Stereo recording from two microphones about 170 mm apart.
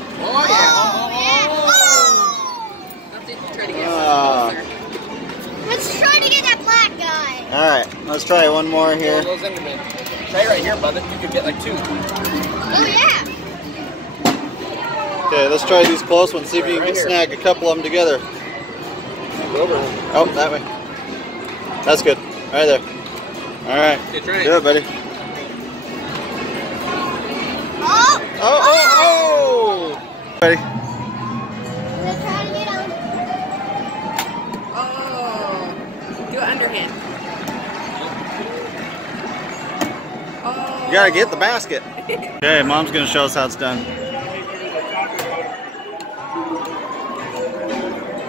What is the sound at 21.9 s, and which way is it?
Speech, 5° left (ahead or behind).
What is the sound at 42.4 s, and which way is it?
Speech, 5° right (ahead or behind).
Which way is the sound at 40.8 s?
10° right (ahead or behind).